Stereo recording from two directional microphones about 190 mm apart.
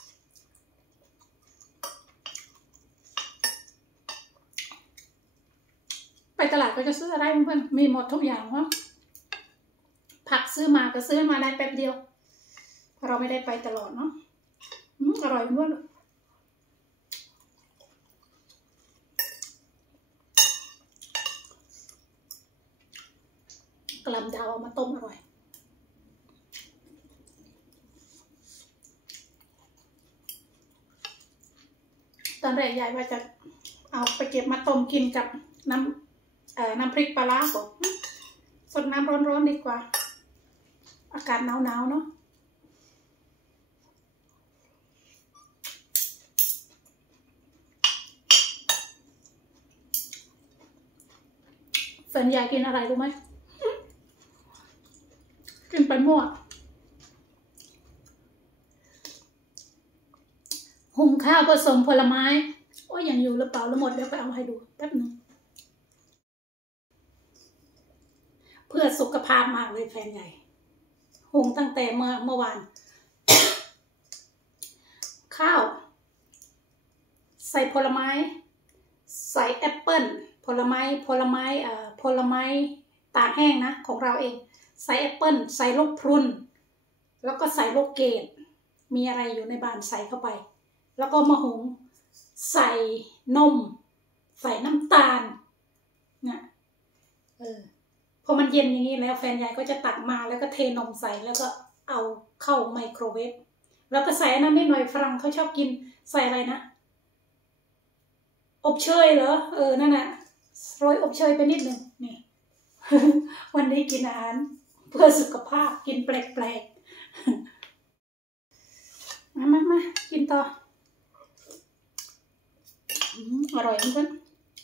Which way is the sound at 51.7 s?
15° left (ahead or behind).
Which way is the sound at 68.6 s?
20° left (ahead or behind).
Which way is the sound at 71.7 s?
15° left (ahead or behind).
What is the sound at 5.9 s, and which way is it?
Speech, 15° left (ahead or behind).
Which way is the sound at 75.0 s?
20° left (ahead or behind).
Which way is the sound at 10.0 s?
20° left (ahead or behind).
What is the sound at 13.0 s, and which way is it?
A woman's voice, 15° left (ahead or behind).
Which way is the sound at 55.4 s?
15° left (ahead or behind).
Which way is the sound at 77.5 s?
20° left (ahead or behind).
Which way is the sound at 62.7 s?
20° left (ahead or behind).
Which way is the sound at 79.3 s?
15° left (ahead or behind).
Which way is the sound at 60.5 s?
15° left (ahead or behind).